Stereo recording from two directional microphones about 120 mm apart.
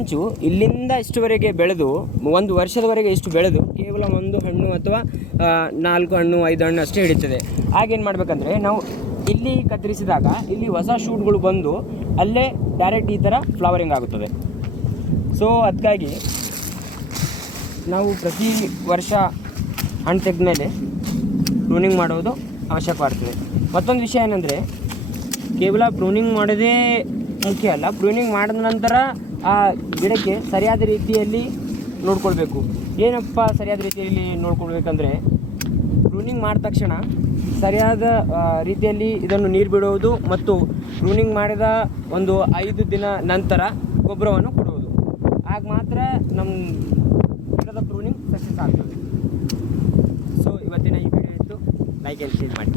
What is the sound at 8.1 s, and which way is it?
Speech, 40° left (ahead or behind).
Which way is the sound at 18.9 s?
55° left (ahead or behind).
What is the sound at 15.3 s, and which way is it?
Speech, 65° left (ahead or behind).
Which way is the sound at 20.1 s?
35° left (ahead or behind).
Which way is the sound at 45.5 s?
40° left (ahead or behind).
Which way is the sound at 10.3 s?
45° left (ahead or behind).